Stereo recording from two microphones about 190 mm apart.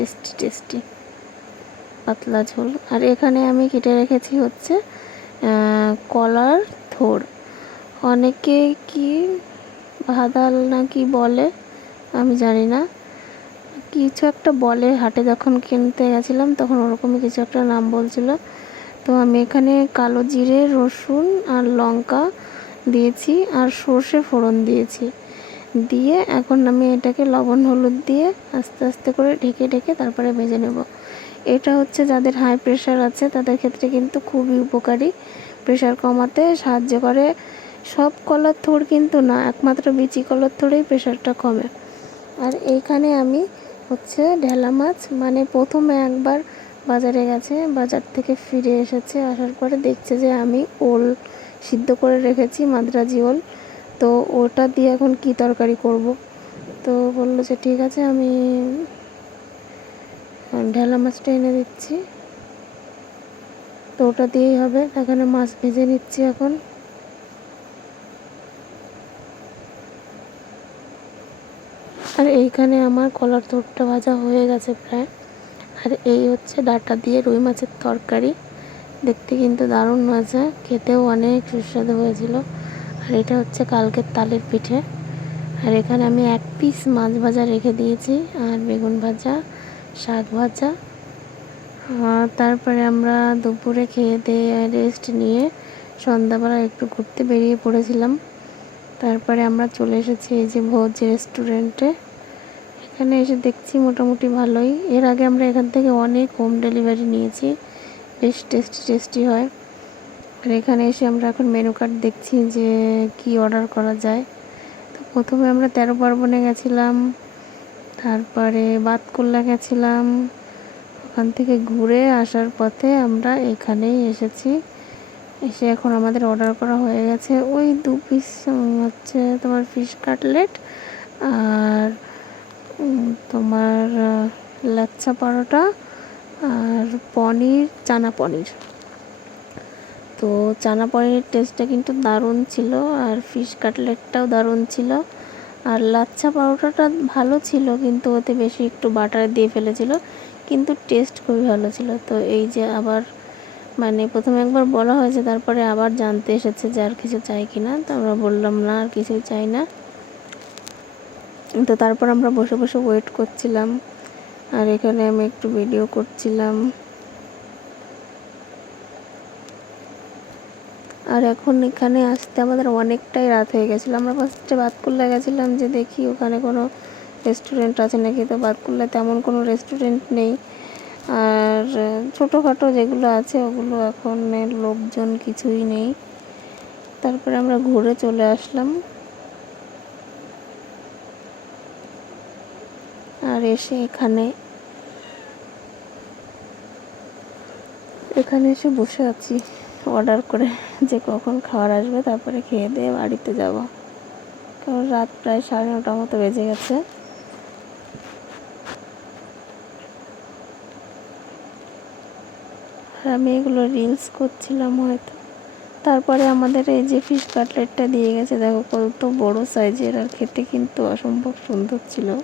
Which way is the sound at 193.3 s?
20° left (ahead or behind).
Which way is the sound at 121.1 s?
25° left (ahead or behind).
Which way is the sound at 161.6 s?
25° left (ahead or behind).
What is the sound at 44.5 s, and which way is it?
Speech, 25° left (ahead or behind).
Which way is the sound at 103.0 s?
25° left (ahead or behind).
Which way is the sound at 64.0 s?
25° left (ahead or behind).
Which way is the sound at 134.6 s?
25° left (ahead or behind).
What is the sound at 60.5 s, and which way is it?
Speech, 25° left (ahead or behind).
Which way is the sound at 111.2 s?
25° left (ahead or behind).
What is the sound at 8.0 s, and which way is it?
Speech, 25° left (ahead or behind).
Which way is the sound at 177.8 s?
20° left (ahead or behind).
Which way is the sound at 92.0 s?
25° left (ahead or behind).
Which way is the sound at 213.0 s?
20° left (ahead or behind).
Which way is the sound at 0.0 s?
25° left (ahead or behind).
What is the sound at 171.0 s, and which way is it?
Speech, 25° left (ahead or behind).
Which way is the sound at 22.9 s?
25° left (ahead or behind).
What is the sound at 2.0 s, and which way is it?
Speech, 25° left (ahead or behind).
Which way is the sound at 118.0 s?
25° left (ahead or behind).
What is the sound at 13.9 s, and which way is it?
Speech, 25° left (ahead or behind).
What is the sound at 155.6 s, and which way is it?
Speech, 20° left (ahead or behind).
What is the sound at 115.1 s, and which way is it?
Speech, 20° left (ahead or behind).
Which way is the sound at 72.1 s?
25° left (ahead or behind).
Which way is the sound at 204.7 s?
20° left (ahead or behind).